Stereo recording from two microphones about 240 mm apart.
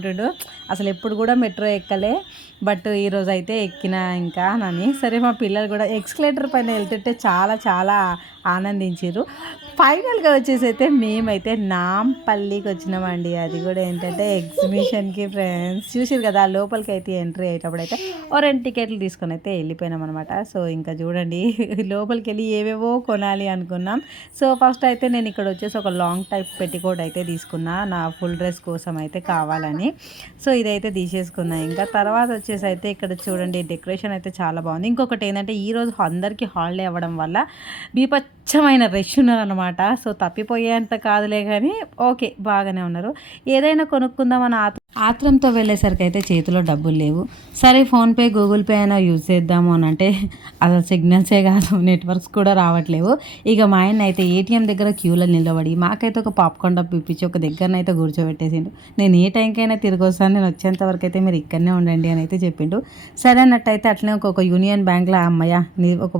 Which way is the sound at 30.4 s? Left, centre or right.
Centre.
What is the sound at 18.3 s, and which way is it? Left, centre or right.
A woman's voice, centre.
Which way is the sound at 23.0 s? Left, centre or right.
Centre.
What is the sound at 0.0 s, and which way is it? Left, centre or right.
A woman's voice, centre.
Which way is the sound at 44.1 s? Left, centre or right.
Centre.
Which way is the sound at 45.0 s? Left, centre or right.
Right.